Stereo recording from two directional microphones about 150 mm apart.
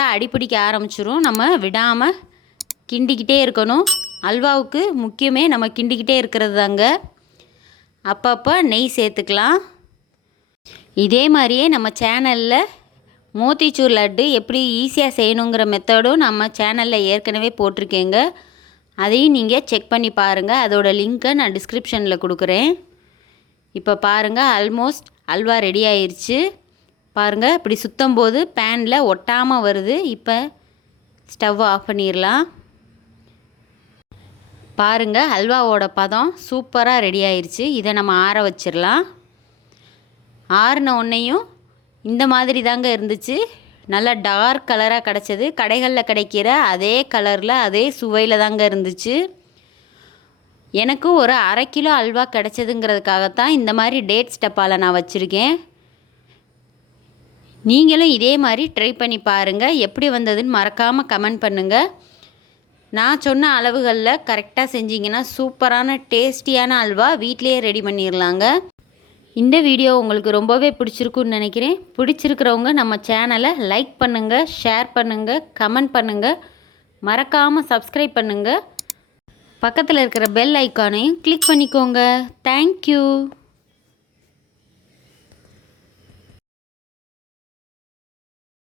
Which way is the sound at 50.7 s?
35° left (ahead or behind).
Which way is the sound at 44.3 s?
30° left (ahead or behind).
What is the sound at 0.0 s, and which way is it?
A woman's voice, 30° left (ahead or behind).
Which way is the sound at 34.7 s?
35° left (ahead or behind).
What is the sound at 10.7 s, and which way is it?
A woman's voice, 45° left (ahead or behind).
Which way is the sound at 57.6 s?
40° left (ahead or behind).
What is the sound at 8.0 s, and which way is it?
A woman's voice, 35° left (ahead or behind).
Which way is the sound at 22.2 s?
30° left (ahead or behind).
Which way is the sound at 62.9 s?
30° left (ahead or behind).